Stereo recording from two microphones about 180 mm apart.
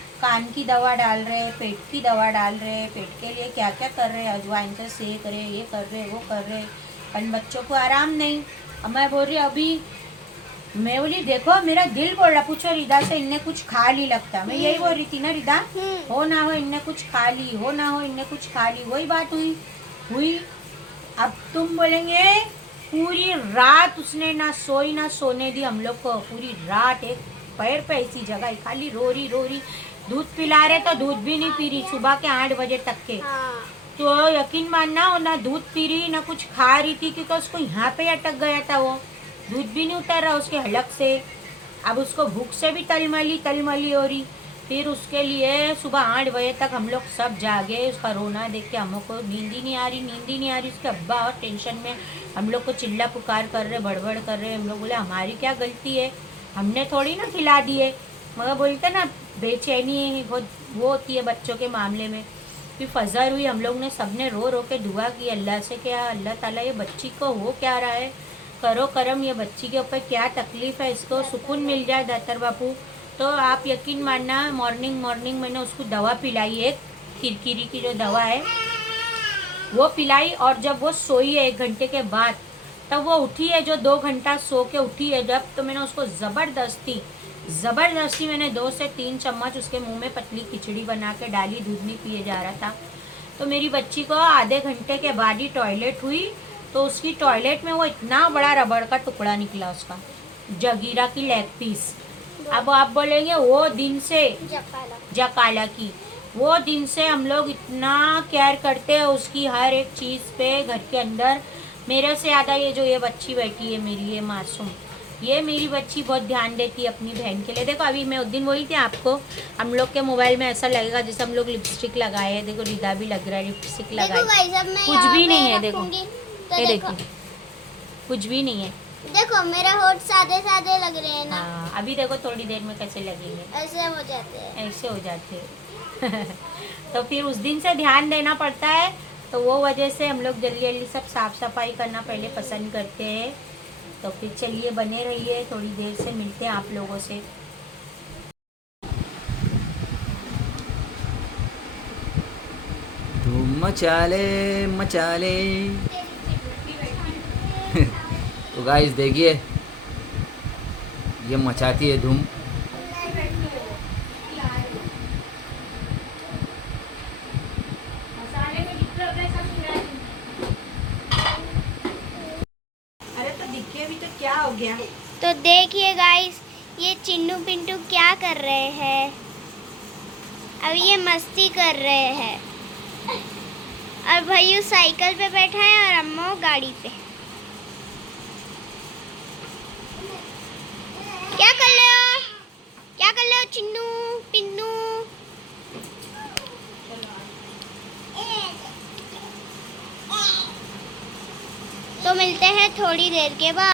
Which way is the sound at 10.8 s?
15° right (ahead or behind).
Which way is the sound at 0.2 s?
20° right (ahead or behind).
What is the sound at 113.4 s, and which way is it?
Speech, 5° right (ahead or behind).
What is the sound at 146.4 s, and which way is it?
A woman's voice, 15° right (ahead or behind).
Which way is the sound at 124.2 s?
20° left (ahead or behind).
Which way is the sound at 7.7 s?
20° right (ahead or behind).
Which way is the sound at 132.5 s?
10° right (ahead or behind).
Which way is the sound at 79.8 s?
10° right (ahead or behind).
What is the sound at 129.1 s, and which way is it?
A child's voice, 20° left (ahead or behind).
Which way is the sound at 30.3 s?
10° right (ahead or behind).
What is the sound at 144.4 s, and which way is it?
A woman's voice, 15° right (ahead or behind).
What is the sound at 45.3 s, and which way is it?
A woman's voice, 10° right (ahead or behind).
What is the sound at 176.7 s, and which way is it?
Speech, centre (ahead or behind).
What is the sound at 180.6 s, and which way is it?
Speech, 10° left (ahead or behind).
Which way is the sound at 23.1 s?
10° right (ahead or behind).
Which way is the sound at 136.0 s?
10° right (ahead or behind).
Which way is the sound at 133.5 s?
20° left (ahead or behind).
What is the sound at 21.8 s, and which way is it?
A woman's voice, 15° right (ahead or behind).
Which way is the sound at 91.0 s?
10° right (ahead or behind).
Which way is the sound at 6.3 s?
20° right (ahead or behind).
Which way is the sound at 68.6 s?
10° right (ahead or behind).